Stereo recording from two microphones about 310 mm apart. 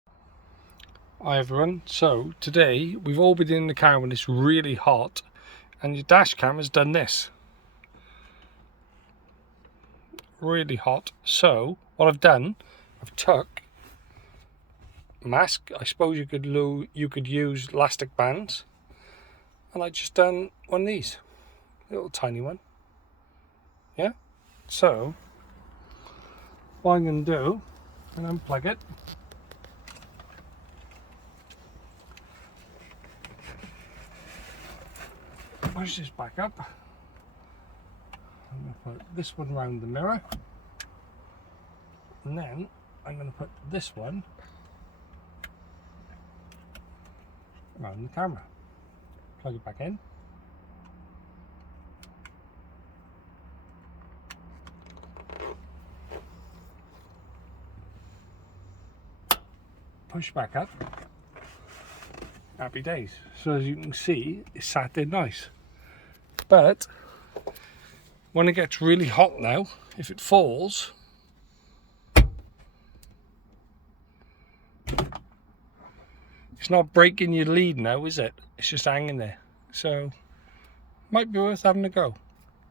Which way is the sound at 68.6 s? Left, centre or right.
Centre.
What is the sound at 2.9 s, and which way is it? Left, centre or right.
Speech, right.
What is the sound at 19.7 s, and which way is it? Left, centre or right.
Speech, centre.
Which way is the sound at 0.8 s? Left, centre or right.
Centre.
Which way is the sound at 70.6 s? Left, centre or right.
Centre.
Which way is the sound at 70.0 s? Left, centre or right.
Centre.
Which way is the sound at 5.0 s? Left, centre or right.
Centre.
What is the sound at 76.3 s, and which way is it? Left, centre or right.
Speech, centre.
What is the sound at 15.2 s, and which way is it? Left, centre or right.
Speech, centre.